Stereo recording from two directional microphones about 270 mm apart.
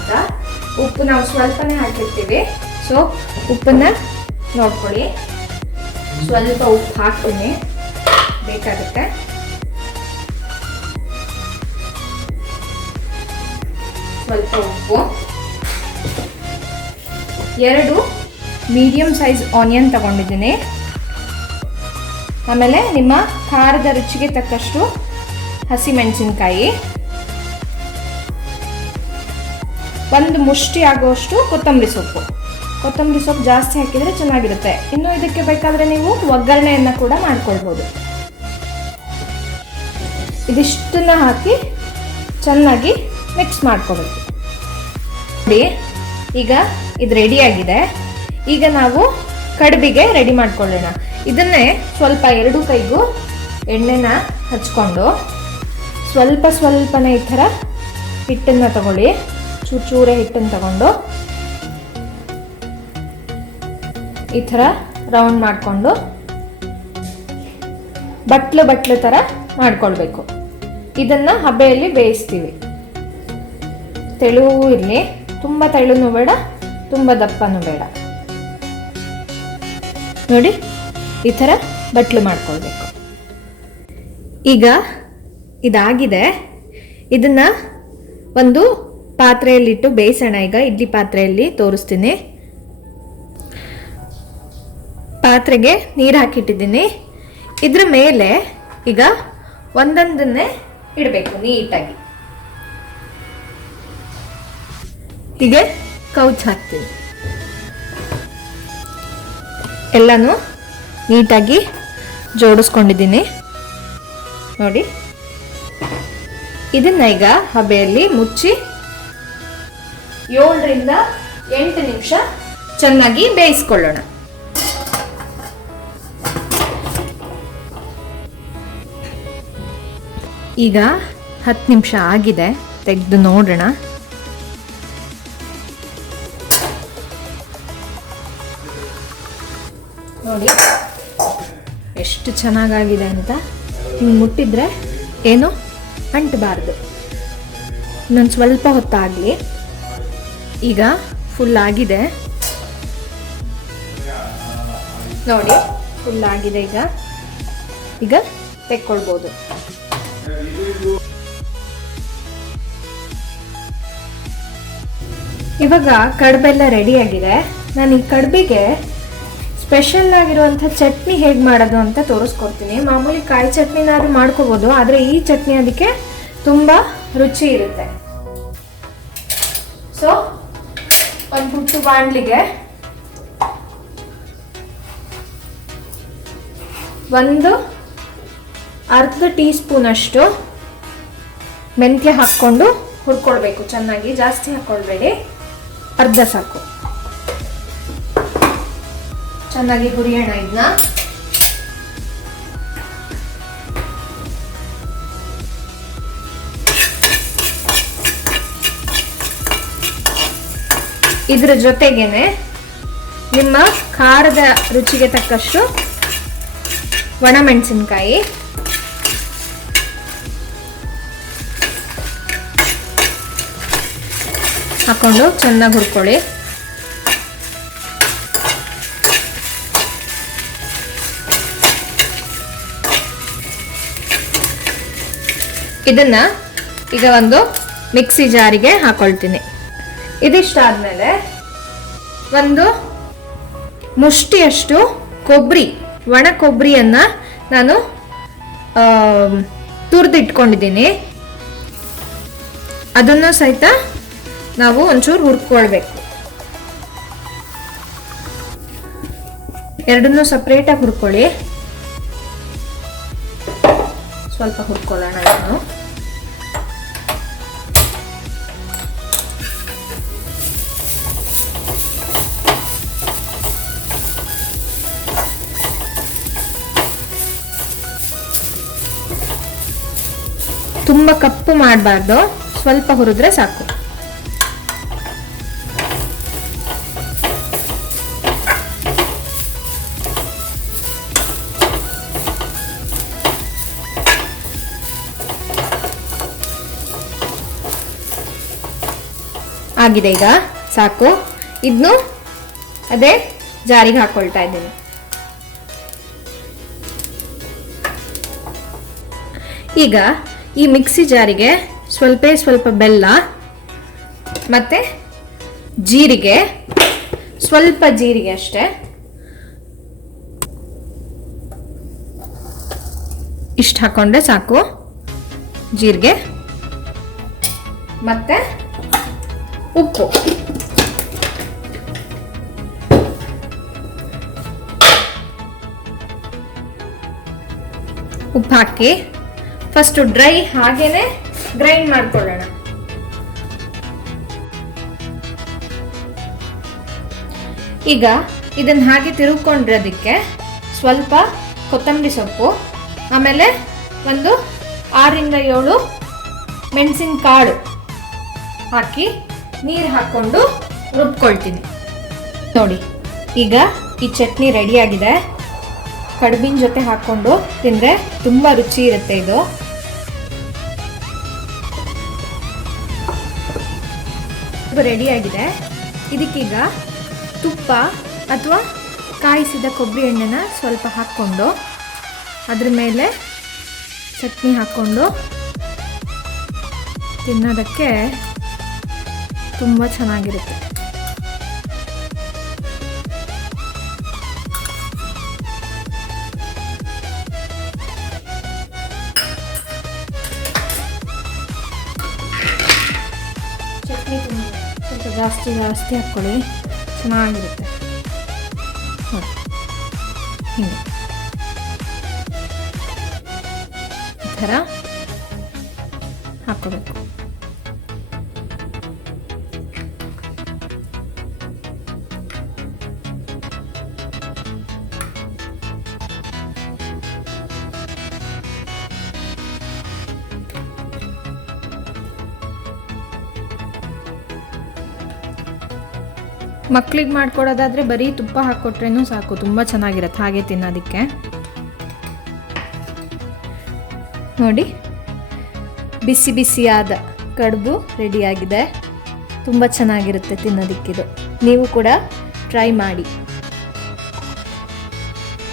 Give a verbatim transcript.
ಉಪ್ಪು ನಾವು ಸ್ವಲ್ಪನೇ ಹಾಕಿರ್ತೀವಿ, ಸೊ ಉಪ್ಪನ್ನ ನೋಡ್ಕೊಳ್ಳಿ. ಸ್ವಲ್ಪ ಉಪ್ಪು ಹಾಕ್ತೀನಿ, ಬೇಕಾಗುತ್ತೆ. ಸ್ವಲ್ಪ ಉಪ್ಪು, ಎರಡು ಮೀಡಿಯಮ್ ಸೈಜ್ ಆನಿಯನ್ ತಗೊಂಡಿದ್ದೀನಿ. ಆಮೇಲೆ ನಿಮ್ಮ ಖಾರದ ರುಚಿಗೆ ತಕ್ಕಷ್ಟು ಹಸಿಮೆಣಸಿನಕಾಯಿ, ಒಂದು ಮುಷ್ಟಿ ಆಗುವಷ್ಟು ಕೊತ್ತಂಬರಿ ಸೊಪ್ಪು. ಕೊತ್ತಂಬರಿ ಸೊಪ್ಪು ಜಾಸ್ತಿ ಹಾಕಿದರೆ ಚೆನ್ನಾಗಿರುತ್ತೆ. ಇನ್ನು ಇದಕ್ಕೆ ಬೇಕಾದರೆ ನೀವು ಒಗ್ಗರಣೆಯನ್ನು ಕೂಡ ಮಾಡ್ಕೊಳ್ಬೋದು. ಇದಿಷ್ಟನ್ನ ಹಾಕಿ ಚೆನ್ನಾಗಿ ಮಿಕ್ಸ್ ಮಾಡ್ಕೊಬೇಕು. ನೋಡಿ, ಈಗ ಇದು ರೆಡಿಯಾಗಿದೆ. ಈಗ ನಾವು ಕಡುಬಿಗೆ ರೆಡಿ ಮಾಡ್ಕೊಳ್ಳೋಣ. ಇದನ್ನೇ ಸ್ವಲ್ಪ ಎರಡು ಕೈಗೂ ಎಣ್ಣೆನ ಹಚ್ಕೊಂಡು ಸ್ವಲ್ಪ ಸ್ವಲ್ಪನೇ ಈ ಥರ ಹಿಟ್ಟನ್ನು ತಗೊಳ್ಳಿ. ಚೂರು ಚೂರೇ ಹಿಟ್ಟನ್ನು ತಗೊಂಡು ಈ ಥರ ರೌಂಡ್ ಮಾಡಿಕೊಂಡು ಬಟ್ಲು ಬಟ್ಲು ಥರ ಮಾಡ್ಕೊಳ್ಬೇಕು. ಇದನ್ನು ಹಬೆಯಲ್ಲಿ ಬೇಯಿಸ್ತೀವಿ. ತೆಳುವೂ ಇರಲಿ, ತುಂಬ ತೆಳುನೂ ಬೇಡ, ತುಂಬ ದಪ್ಪನೂ ಬೇಡ. ನೋಡಿ, ಈ ಥರ ಬಟ್ಲು ಮಾಡ್ಕೊಳ್ಬೇಕು. ಈಗ ಇದಾಗಿದೆ. ಇದನ್ನು ಒಂದು ಪಾತ್ರೆಯಲ್ಲಿಟ್ಟು ಬೇಯಿಸೋಣ. ಈಗ ಇಡ್ಲಿ ಪಾತ್ರೆಯಲ್ಲಿ ತೋರಿಸ್ತೀನಿ. ಪಾತ್ರೆಗೆ ನೀರು ಹಾಕಿಟ್ಟಿದ್ದೀನಿ. ಇದ್ರ ಮೇಲೆ ಈಗ ಒಂದೊಂದನ್ನೇ ಇಡಬೇಕು ನೀಟಾಗಿ. ಹೀಗೆ ಕೌಚ್ ಹಾಕ್ತೀನಿ. ಎಲ್ಲನೂ ನೀಟಾಗಿ ಜೋಡಿಸ್ಕೊಂಡಿದ್ದೀನಿ. ನೋಡಿ, ಇದನ್ನ ಈಗ ಹಬೆಯಲ್ಲಿ ಮುಚ್ಚಿ ಏಳರಿಂದ ಎಂಟು ನಿಮಿಷ ಚೆನ್ನಾಗಿ ಬೇಯಿಸ್ಕೊಳ್ಳೋಣ. ಈಗ ಹತ್ತು ನಿಮಿಷ ಆಗಿದೆ, ತೆಗೆದು ನೋಡೋಣ. ನೋಡಿ ಎಷ್ಟು ಚೆನ್ನಾಗಾಗಿದೆ ಅಂತ. ಹಿಂಗೆ ಮುಟ್ಟಿದ್ರೆ ಏನು ಅಂಟಬಾರ್ದು. ಇನ್ನೊಂದು ಸ್ವಲ್ಪ ಹೊತ್ತಾಗಲಿ. ಈಗ ಫುಲ್ ಆಗಿದೆ ನೋಡಿ, ಫುಲ್ ಆಗಿದೆ. ಈಗ ಈಗ ತೆಕ್ಕೊಳ್ಬೋದು. ಇವಾಗ ಕಡುಬೆಲ್ಲ ರೆಡಿಯಾಗಿದೆ. ನಾನು ಈ ಕಡುಬಿಗೆ ಸ್ಪೆಷಲ್ ಆಗಿರುವಂಥ ಚಟ್ನಿ ಹೇಗೆ ಮಾಡೋದು ಅಂತ ತೋರಿಸ್ಕೊಡ್ತೀನಿ. ಮಾಮೂಲಿ ಕಾಯಿ ಚಟ್ನಿನಾದ್ರೂ ಮಾಡ್ಕೋಬೋದು, ಆದರೆ ಈ ಚಟ್ನಿ ಅದಕ್ಕೆ ತುಂಬ ರುಚಿ ಇರುತ್ತೆ. ಸೊ ಒಂದು ಪುಟ್ಟು ಬಾಣಲಿಗೆ ಒಂದು ಅರ್ಧ ಟೀ ಸ್ಪೂನ್ ಅಷ್ಟು ಮೆಂತ್ಯ ಹಾಕ್ಕೊಂಡು ಹುರ್ಕೊಳ್ಬೇಕು ಚೆನ್ನಾಗಿ. ಜಾಸ್ತಿ ಹಾಕ್ಕೊಳ್ಬೇಡಿ, ಅರ್ಧ ಸಾಕು. ಚೆನ್ನಾಗಿ ಹುರಿಯೋಣ ಇದನ್ನ. ಇದ್ರ ಜೊತೆಗೇನೆ ನಿಮ್ಮ ಖಾರದ ರುಚಿಗೆ ತಕ್ಕಷ್ಟು ಒಣಮೆಣಸಿನಕಾಯಿ, ಹಾಕೊಂಡು ಚೆನ್ನಾಗಿ ಹುರ್ಕೊಳ್ಳಿ. ಇದನ್ನ ಈಗ ಒಂದು ಮಿಕ್ಸಿ ಜಾರಿಗೆ ಹಾಕೊಳ್ತೀನಿ. ಇದಿಷ್ಟಾದ್ಮೇಲೆ ಒಂದು ಮುಷ್ಟಿಯಷ್ಟು ಕೊಬ್ಬರಿ, ಒಣ ಕೊಬ್ಬರಿಯನ್ನು ನಾನು ತುರಿದಿಟ್ಕೊಂಡಿದ್ದೀನಿ. ಅದನ್ನು ಸಹಿತ ನಾವು ಒಂಚೂರು ಹುರ್ಕೊಳ್ಬೇಕು. ಎರಡನ್ನೂ ಸಪ್ರೇಟಾಗಿ ಹುರ್ಕೊಳ್ಳಿ. ಸ್ವಲ್ಪ ಹುರ್ಕೊಳ್ಳೋಣ ಇದನ್ನು. ತುಂಬ ಕಪ್ಪು ಮಾಡಬಾರ್ದು, ಸ್ವಲ್ಪ ಹುರಿದ್ರೆ ಸಾಕು. ಆಗಿದೆ, ಈಗ ಸಾಕು. ಇದನ್ನು ಅದೇ ಜಾರಿಗೆ ಹಾಕೊಳ್ತಾ ಇದ್ದೀನಿ. ಈಗ ಈ ಮಿಕ್ಸಿ ಜಾರಿಗೆ ಸ್ವಲ್ಪ ಸ್ವಲ್ಪ ಬೆಲ್ಲ ಮತ್ತು ಜೀರಿಗೆ, ಸ್ವಲ್ಪ ಜೀರಿಗೆ ಅಷ್ಟೇ, ಇಷ್ಟು ಹಾಕೊಂಡ್ರೆ ಸಾಕು. ಜೀರಿಗೆ ಮತ್ತು ಉಪ್ಪು, ಉಪ್ಪು ಹಾಕಿ ಫಸ್ಟ್ ಡ್ರೈ ಹಾಗೇನೆ ಗ್ರೈಂಡ್ ಮಾಡ್ಕೊಳ್ಳೋಣ. ಈಗ ಇದನ್ನ ಹಾಗೆ ತಿರುಗಿಕೊಂಡಿರೋದಕ್ಕೆ ಸ್ವಲ್ಪ ಕೊತ್ತಂಬರಿ ಸೊಪ್ಪು, ಆಮೇಲೆ ಒಂದು ಆರರಿಂದ ಏಳು ಮೆಣಸಿನ ಕಾಳು ಹಾಕಿ ನೀರು ಹಾಕ್ಕೊಂಡು ರುಬ್ಕೊಳ್ತೀನಿ. ನೋಡಿ, ಈಗ ಈ ಚಟ್ನಿ ರೆಡಿಯಾಗಿದೆ. ಕಡುಬಿನ ಜೊತೆ ಹಾಕ್ಕೊಂಡು ತಿಂದರೆ ತುಂಬ ರುಚಿ ಇರುತ್ತೆ ಇದು. ರೆಡಿಯಾಗಿದೆ. ಇದಕ್ಕೀಗ ತುಪ್ಪ ಅಥವಾ ಕಾಯಿಸಿದ ಕೊಬ್ಬರಿ ಎಣ್ಣೆನ ಸ್ವಲ್ಪ ಹಾಕ್ಕೊಂಡು ಅದ್ರ ಮೇಲೆ ಚಟ್ನಿ ಹಾಕ್ಕೊಂಡು ತಿನ್ನೋದಕ್ಕೆ ತುಂಬ ಚೆನ್ನಾಗಿರುತ್ತೆ. ಚಟ್ನಿ ಸ್ವಲ್ಪ ಜಾಸ್ತಿ ಜಾಸ್ತಿ ಹಾಕ್ಕೊಳ್ಳಿ, ಚೆನ್ನಾಗಿರುತ್ತೆ. ಹಿಂಗೆ ಈ ಥರ ಹಾಕ್ಕೋಬೇಕು. ಮಕ್ಳಿಗೆ ಮಾಡ್ಕೊಡೋದಾದರೆ ಬರೀ ತುಪ್ಪ ಹಾಕ್ಕೊಟ್ರೇನೂ ಸಾಕು, ತುಂಬ ಚೆನ್ನಾಗಿರುತ್ತೆ ಹಾಗೆ ತಿನ್ನೋದಕ್ಕೆ. ನೋಡಿ, ಬಿಸಿ ಬಿಸಿಯಾದ ಕಡುಬು ರೆಡಿಯಾಗಿದೆ. ತುಂಬ ಚೆನ್ನಾಗಿರುತ್ತೆ ತಿನ್ನೋದಕ್ಕಿದು. ನೀವು ಕೂಡ ಟ್ರೈ ಮಾಡಿ.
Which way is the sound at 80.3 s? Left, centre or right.
Left.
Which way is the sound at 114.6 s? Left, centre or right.
Left.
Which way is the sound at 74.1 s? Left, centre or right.
Left.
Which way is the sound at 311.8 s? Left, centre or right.
Left.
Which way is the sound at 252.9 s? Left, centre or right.
Left.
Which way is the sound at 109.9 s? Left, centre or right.
Left.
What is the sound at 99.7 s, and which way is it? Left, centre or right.
A woman's voice, left.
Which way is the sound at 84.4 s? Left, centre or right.
Left.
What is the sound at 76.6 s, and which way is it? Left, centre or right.
Music, centre.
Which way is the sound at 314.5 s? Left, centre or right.
Left.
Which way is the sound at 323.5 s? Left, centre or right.
Left.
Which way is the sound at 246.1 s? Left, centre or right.
Left.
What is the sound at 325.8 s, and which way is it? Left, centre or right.
Speech, left.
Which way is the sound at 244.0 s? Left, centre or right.
Left.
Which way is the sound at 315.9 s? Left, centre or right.
Left.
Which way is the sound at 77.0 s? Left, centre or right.
Left.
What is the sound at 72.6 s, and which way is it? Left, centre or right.
Music, centre.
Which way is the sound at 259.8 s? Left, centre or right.
Left.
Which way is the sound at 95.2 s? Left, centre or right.
Left.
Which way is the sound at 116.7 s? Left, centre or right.
Left.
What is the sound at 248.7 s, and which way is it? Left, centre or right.
Speech, left.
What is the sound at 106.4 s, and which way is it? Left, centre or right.
A woman's voice, left.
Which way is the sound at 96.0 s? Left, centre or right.
Left.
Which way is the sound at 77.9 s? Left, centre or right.
Centre.